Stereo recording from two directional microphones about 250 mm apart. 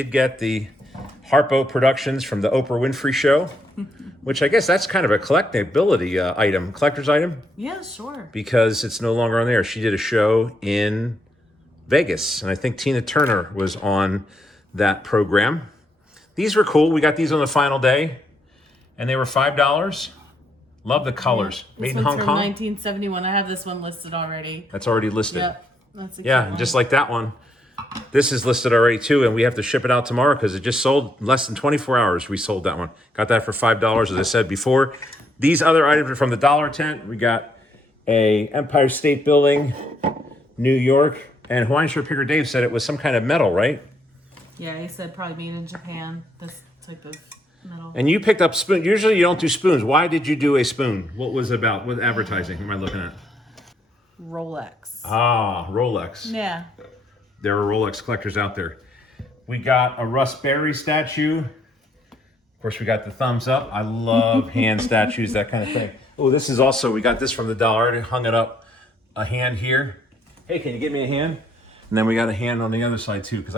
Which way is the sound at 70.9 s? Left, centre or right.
Right.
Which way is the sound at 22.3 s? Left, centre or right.
Right.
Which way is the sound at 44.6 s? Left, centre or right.
Centre.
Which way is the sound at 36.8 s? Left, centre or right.
Centre.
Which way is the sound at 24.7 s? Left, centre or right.
Centre.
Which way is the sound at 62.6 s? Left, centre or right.
Centre.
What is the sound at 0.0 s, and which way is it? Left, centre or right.
Speech, centre.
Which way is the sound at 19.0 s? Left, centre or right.
Centre.